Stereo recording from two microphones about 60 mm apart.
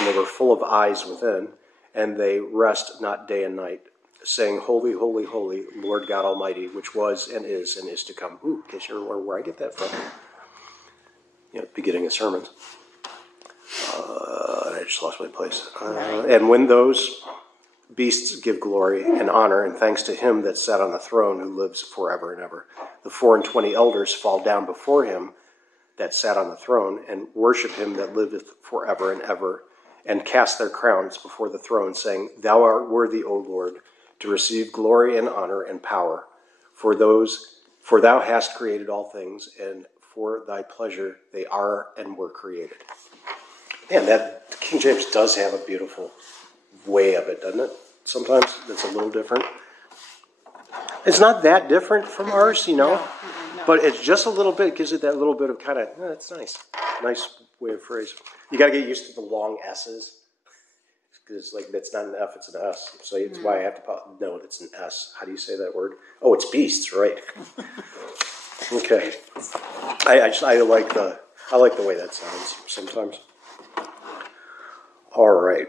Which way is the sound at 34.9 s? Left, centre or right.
Right.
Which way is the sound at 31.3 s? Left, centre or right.
Right.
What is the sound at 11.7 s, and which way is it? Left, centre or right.
Speech, right.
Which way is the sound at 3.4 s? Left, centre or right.
Right.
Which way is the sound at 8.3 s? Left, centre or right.
Centre.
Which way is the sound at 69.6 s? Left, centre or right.
Left.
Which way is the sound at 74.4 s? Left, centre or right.
Right.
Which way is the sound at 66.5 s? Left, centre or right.
Right.